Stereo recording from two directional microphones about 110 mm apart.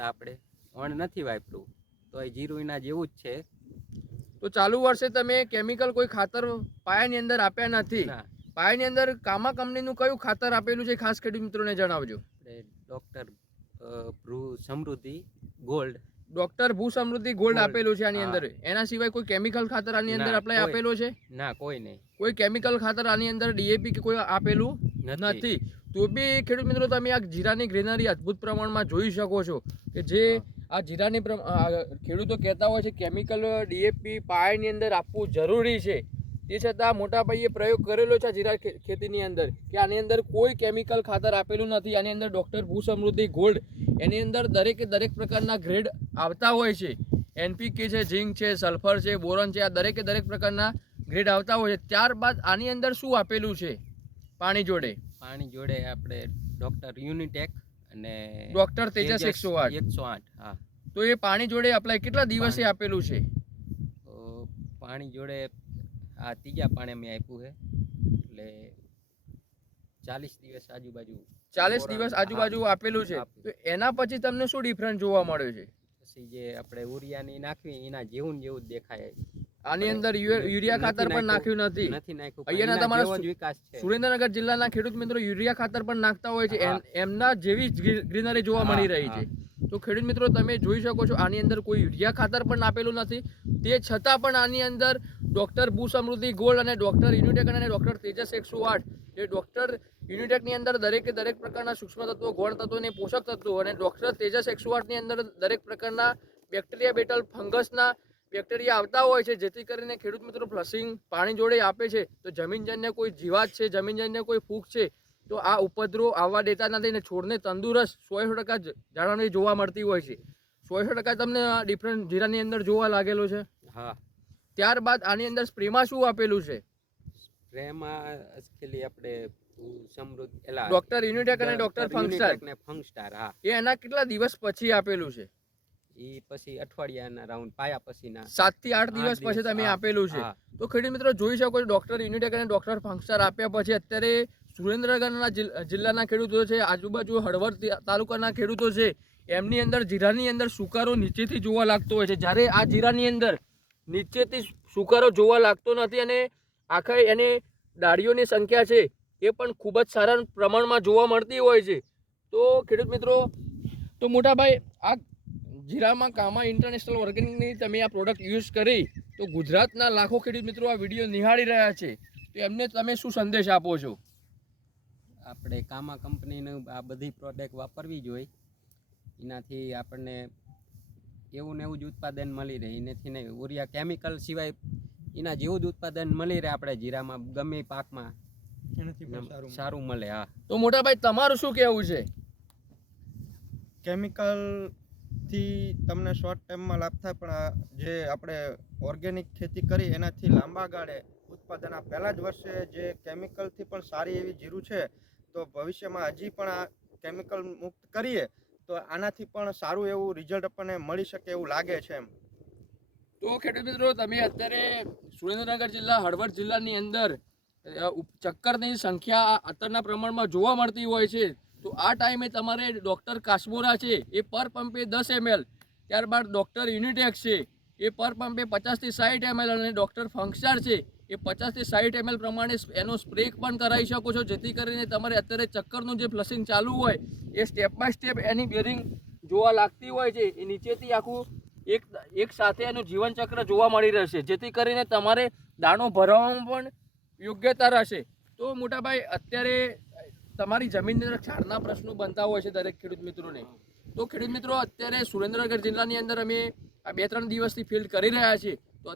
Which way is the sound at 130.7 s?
30° left (ahead or behind).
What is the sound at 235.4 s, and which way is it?
Speech, 45° left (ahead or behind).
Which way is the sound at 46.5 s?
Centre (ahead or behind).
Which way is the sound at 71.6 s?
30° left (ahead or behind).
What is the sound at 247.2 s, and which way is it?
Speech, 5° right (ahead or behind).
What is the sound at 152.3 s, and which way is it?
Speech, 30° left (ahead or behind).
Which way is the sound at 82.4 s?
35° left (ahead or behind).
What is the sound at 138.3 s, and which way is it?
Speech, 35° left (ahead or behind).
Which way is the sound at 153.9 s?
15° right (ahead or behind).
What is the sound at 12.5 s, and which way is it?
Speech, 15° right (ahead or behind).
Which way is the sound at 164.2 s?
90° right.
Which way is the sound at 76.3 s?
20° right (ahead or behind).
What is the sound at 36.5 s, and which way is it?
Speech, 15° right (ahead or behind).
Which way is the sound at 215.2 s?
50° left (ahead or behind).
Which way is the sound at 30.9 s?
50° left (ahead or behind).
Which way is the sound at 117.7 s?
40° left (ahead or behind).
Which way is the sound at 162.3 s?
15° right (ahead or behind).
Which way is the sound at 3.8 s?
35° left (ahead or behind).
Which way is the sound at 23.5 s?
35° left (ahead or behind).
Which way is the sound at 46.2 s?
20° right (ahead or behind).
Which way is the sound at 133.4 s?
30° left (ahead or behind).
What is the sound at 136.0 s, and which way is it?
Speech, 20° right (ahead or behind).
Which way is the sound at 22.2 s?
35° left (ahead or behind).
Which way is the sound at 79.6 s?
35° left (ahead or behind).